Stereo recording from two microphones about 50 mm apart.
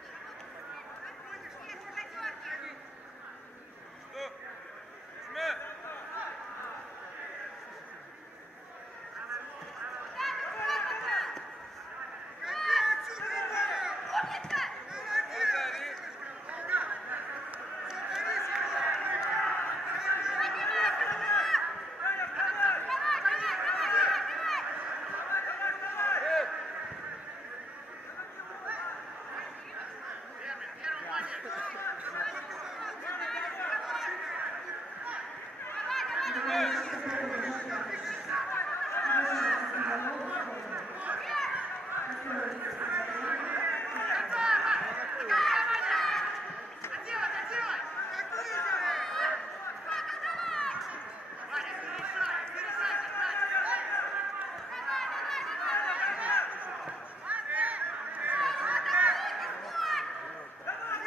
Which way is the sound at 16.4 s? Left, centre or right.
Right.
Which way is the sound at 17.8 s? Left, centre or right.
Centre.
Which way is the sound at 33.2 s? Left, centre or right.
Centre.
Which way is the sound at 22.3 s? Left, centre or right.
Centre.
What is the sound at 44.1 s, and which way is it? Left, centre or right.
Chatter, centre.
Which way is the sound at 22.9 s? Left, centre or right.
Centre.